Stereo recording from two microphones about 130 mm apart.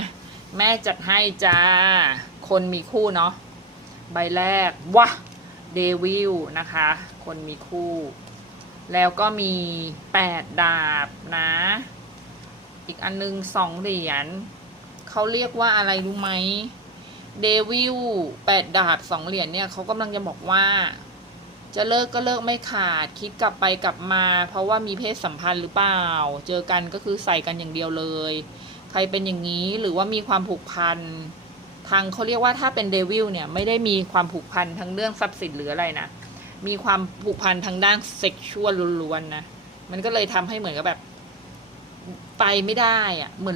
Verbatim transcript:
แม่จัดให้จ้าคนมีคู่เนาะใบแรกวะเดวิลนะคะคนมีคู่แล้วก็มีแปดดาบนะอีกอันนึงสองเหรียญเขาเรียกว่าอะไรรู้ไหมเดวิลแปดดาบสองเหรียญเนี่ยเขากำลังจะบอกว่าจะเลิกก็เลิกไม่ขาดคิดกลับไปกลับมาเพราะว่ามีเพศสัมพันธ์หรือเปล่าเจอกันก็คือใส่กันอย่างเดียวเลยใครเป็นอย่างนี้หรือว่ามีความผูกพันทางเขาเรียกว่าถ้าเป็นเดวิลเนี่ยไม่ได้มีความผูกพันทั้งเรื่องทรัพย์สินหรืออะไรนะมีความผูกพันทางด้านเซ็กชวลล้วนๆนะมันก็เลยทำให้เหมือนกับแบบไปไม่ได้อะเหมือน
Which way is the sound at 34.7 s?
5° right (ahead or behind).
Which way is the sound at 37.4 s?
40° right (ahead or behind).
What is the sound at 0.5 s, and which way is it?
A woman's voice, 25° right (ahead or behind).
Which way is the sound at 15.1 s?
30° right (ahead or behind).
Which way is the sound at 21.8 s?
35° right (ahead or behind).